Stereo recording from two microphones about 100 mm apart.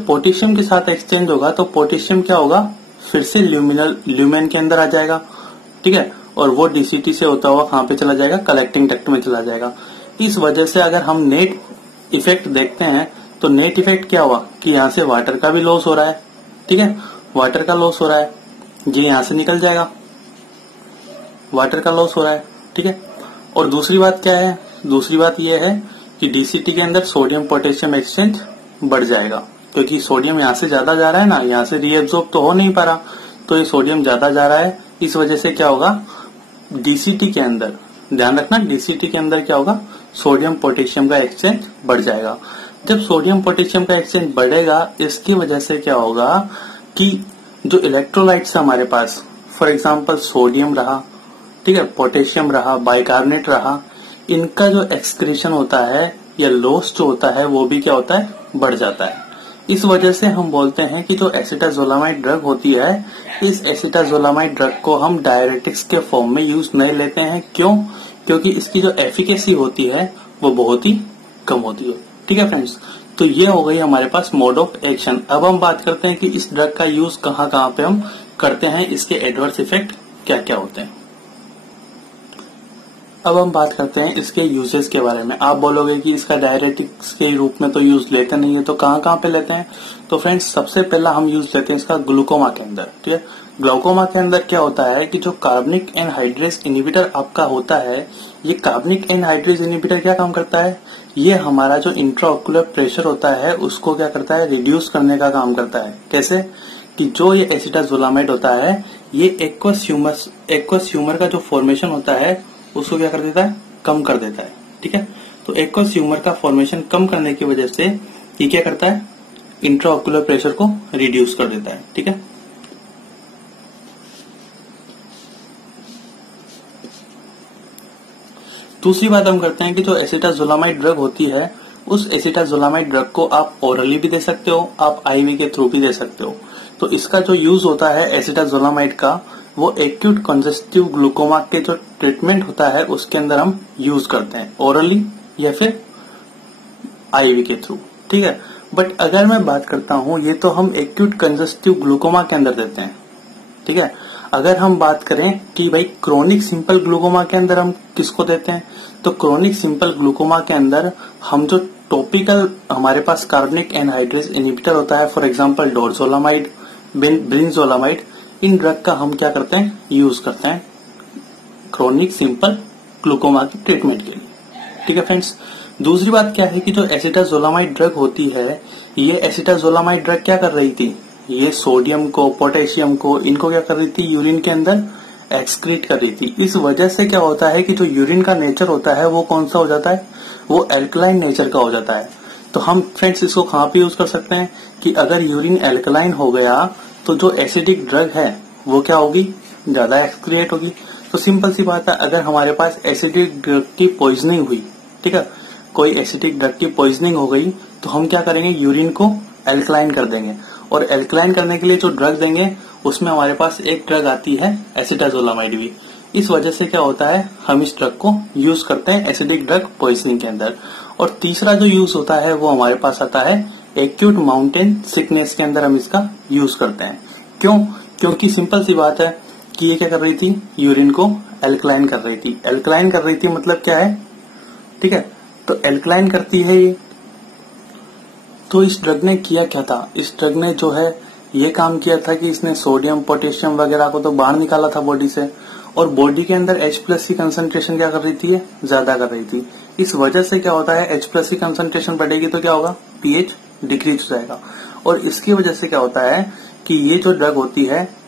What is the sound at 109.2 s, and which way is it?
Speech, 75° left (ahead or behind).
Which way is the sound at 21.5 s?
45° left (ahead or behind).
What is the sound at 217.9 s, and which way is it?
Speech, 45° left (ahead or behind).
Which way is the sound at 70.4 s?
55° left (ahead or behind).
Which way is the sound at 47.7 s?
50° left (ahead or behind).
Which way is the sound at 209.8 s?
40° left (ahead or behind).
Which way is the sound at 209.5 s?
30° left (ahead or behind).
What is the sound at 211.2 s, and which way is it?
Speech, 45° left (ahead or behind).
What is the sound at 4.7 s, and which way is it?
Speech, 40° left (ahead or behind).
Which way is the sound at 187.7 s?
40° left (ahead or behind).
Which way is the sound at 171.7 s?
55° left (ahead or behind).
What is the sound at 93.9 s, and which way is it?
Speech, 50° left (ahead or behind).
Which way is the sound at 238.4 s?
50° left (ahead or behind).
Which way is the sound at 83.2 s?
45° left (ahead or behind).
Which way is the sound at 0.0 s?
50° left (ahead or behind).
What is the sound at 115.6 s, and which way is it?
Speech, 90° left.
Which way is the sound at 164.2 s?
45° left (ahead or behind).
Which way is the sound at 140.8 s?
40° left (ahead or behind).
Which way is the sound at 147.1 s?
50° left (ahead or behind).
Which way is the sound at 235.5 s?
30° left (ahead or behind).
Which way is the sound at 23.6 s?
40° left (ahead or behind).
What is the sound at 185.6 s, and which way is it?
Speech, 55° left (ahead or behind).